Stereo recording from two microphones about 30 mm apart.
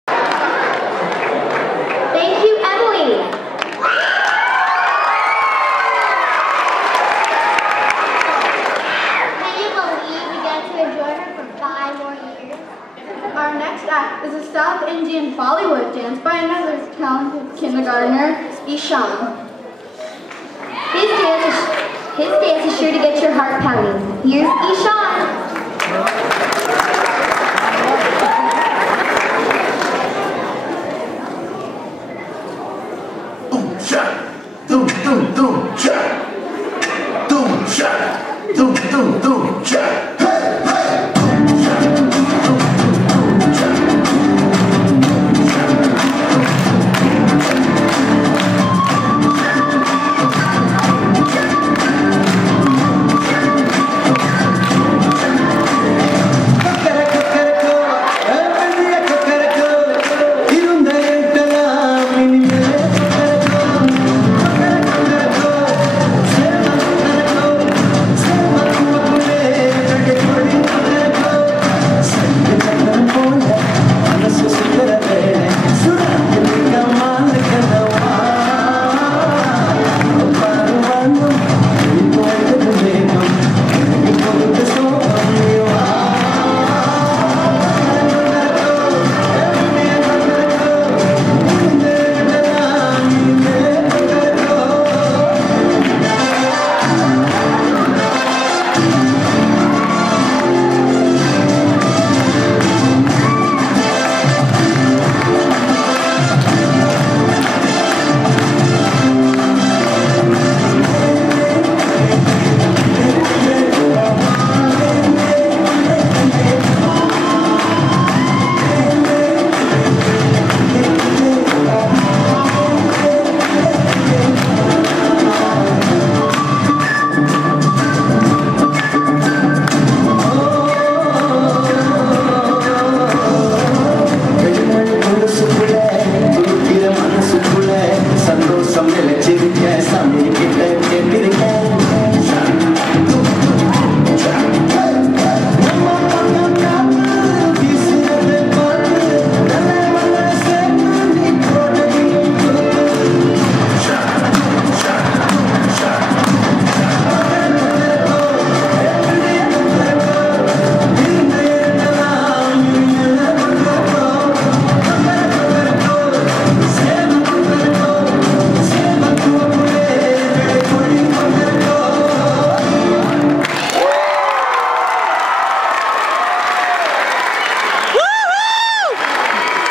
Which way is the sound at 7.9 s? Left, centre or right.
Centre.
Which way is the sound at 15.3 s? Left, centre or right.
Right.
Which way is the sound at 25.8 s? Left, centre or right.
Centre.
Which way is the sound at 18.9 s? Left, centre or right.
Centre.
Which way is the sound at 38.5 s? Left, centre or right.
Centre.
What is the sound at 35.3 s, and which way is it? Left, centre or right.
Music, centre.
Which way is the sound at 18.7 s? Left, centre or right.
Centre.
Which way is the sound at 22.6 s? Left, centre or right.
Centre.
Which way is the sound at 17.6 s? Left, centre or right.
Right.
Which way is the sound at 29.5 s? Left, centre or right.
Centre.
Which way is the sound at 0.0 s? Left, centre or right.
Centre.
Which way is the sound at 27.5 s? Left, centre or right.
Centre.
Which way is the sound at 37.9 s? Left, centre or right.
Centre.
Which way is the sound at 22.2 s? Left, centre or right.
Right.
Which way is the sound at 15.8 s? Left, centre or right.
Centre.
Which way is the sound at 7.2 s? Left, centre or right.
Centre.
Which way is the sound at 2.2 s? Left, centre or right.
Centre.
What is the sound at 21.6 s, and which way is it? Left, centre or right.
Children playing, centre.